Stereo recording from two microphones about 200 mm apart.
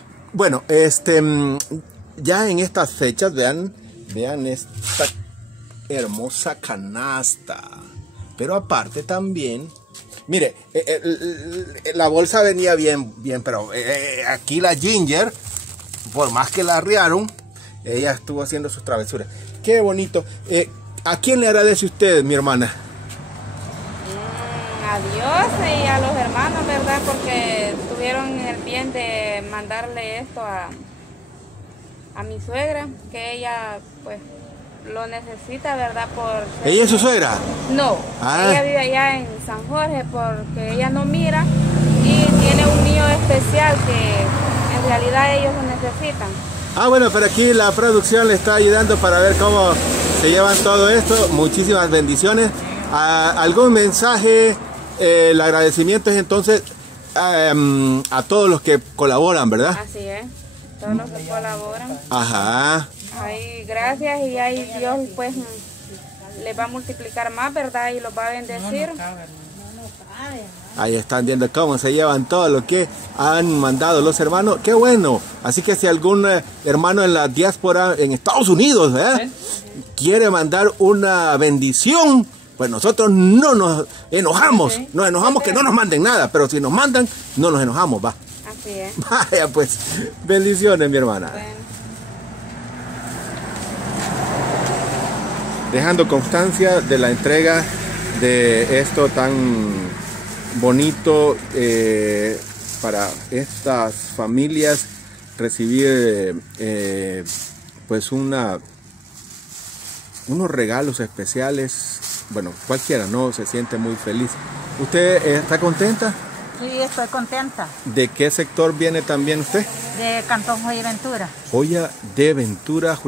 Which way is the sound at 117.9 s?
10° right (ahead or behind).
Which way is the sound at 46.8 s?
20° right (ahead or behind).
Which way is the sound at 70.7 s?
25° right (ahead or behind).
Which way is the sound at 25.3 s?
5° right (ahead or behind).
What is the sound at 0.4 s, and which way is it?
Speech, 20° right (ahead or behind).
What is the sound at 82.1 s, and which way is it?
Speech, 20° right (ahead or behind).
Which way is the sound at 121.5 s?
5° right (ahead or behind).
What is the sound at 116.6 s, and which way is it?
Speech, 15° left (ahead or behind).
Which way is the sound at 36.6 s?
25° right (ahead or behind).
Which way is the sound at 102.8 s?
10° right (ahead or behind).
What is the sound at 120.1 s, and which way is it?
Speech, 10° left (ahead or behind).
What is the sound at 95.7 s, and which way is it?
Speech, 5° right (ahead or behind).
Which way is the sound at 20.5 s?
25° right (ahead or behind).